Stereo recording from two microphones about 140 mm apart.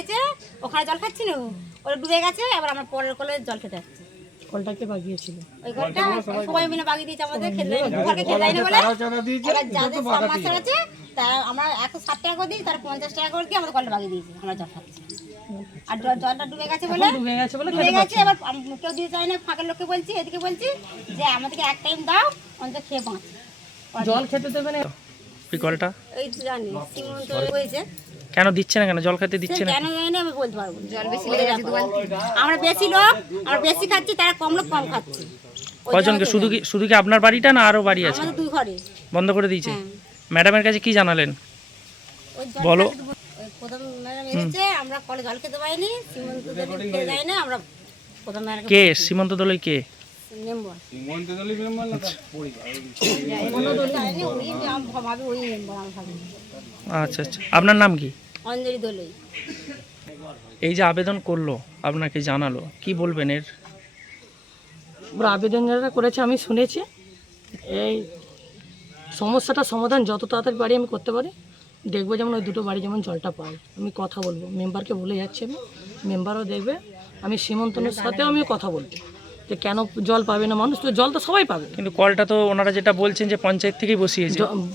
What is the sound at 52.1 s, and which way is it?
Speech, 5° right (ahead or behind).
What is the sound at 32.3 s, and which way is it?
A man's voice, 10° right (ahead or behind).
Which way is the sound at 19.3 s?
15° right (ahead or behind).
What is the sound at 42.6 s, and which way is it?
A man's voice, 15° right (ahead or behind).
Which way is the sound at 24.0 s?
20° left (ahead or behind).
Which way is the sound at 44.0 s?
20° right (ahead or behind).